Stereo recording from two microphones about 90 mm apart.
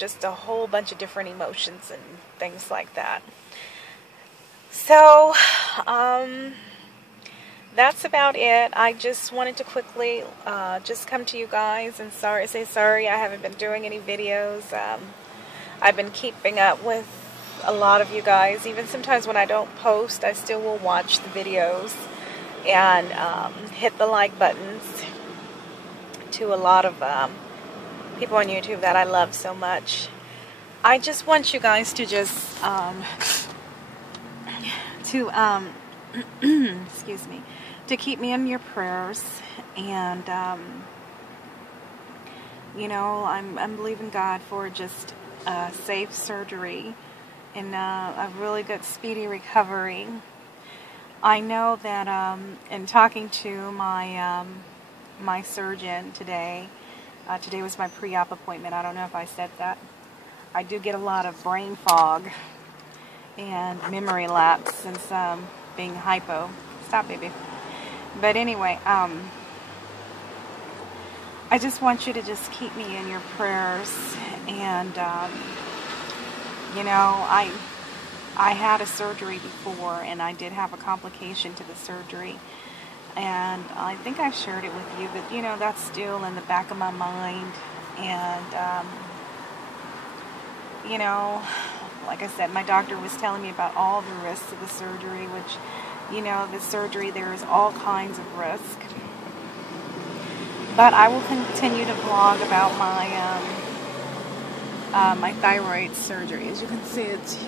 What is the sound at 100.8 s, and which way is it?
Speech, 15° left (ahead or behind).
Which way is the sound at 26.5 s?
10° left (ahead or behind).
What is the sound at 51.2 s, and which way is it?
Speech, 15° left (ahead or behind).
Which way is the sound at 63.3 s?
15° left (ahead or behind).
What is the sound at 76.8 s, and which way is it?
Speech, 10° left (ahead or behind).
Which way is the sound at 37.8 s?
15° left (ahead or behind).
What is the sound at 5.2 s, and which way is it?
Speech, 10° left (ahead or behind).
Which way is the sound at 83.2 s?
15° left (ahead or behind).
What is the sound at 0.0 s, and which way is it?
Speech, 10° left (ahead or behind).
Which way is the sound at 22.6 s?
15° left (ahead or behind).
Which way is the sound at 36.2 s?
25° left (ahead or behind).